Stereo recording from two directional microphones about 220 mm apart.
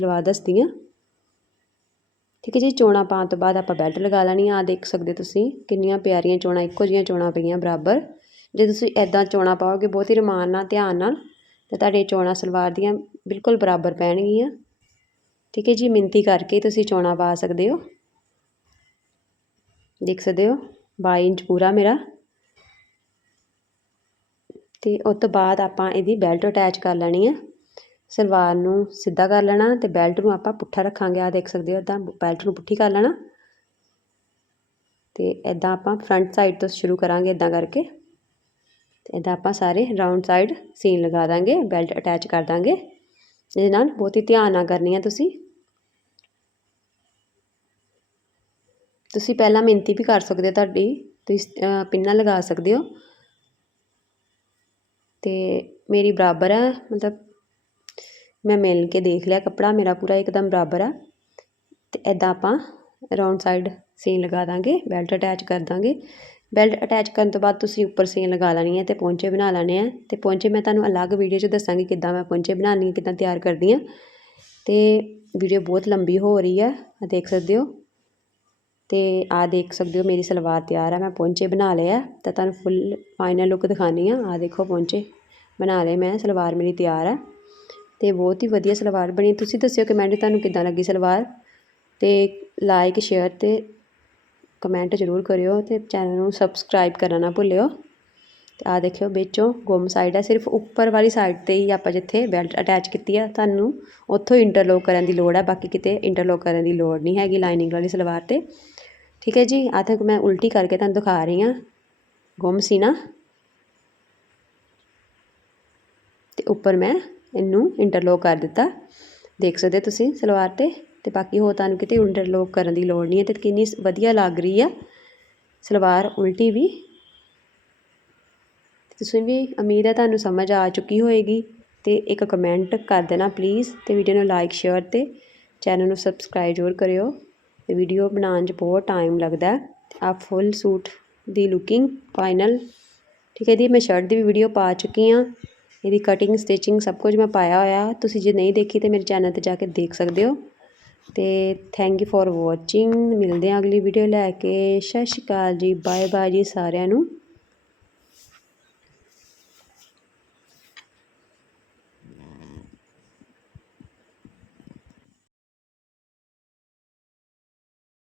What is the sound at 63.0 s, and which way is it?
A woman's voice, 20° left (ahead or behind).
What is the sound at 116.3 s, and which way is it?
A woman's voice, 20° left (ahead or behind).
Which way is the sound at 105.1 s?
20° left (ahead or behind).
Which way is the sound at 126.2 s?
15° left (ahead or behind).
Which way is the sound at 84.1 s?
20° left (ahead or behind).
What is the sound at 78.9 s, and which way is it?
A woman's voice, 20° left (ahead or behind).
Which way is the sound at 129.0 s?
15° left (ahead or behind).